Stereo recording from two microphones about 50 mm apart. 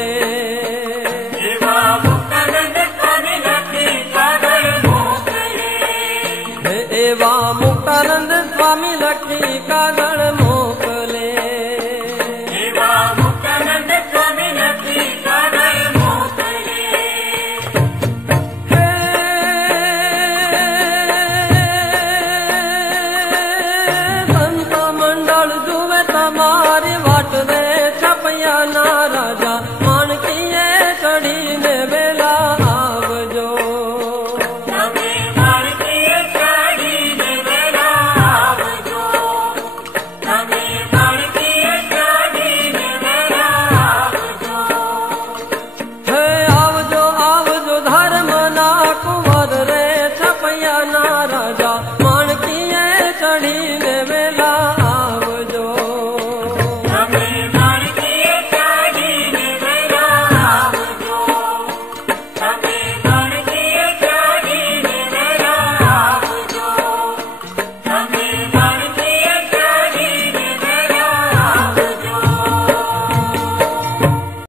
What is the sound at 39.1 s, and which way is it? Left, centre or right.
Music, right.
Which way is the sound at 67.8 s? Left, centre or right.
Right.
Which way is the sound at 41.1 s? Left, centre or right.
Right.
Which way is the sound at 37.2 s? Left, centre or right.
Right.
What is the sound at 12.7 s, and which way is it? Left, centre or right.
Music, right.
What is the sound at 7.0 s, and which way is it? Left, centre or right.
Music, right.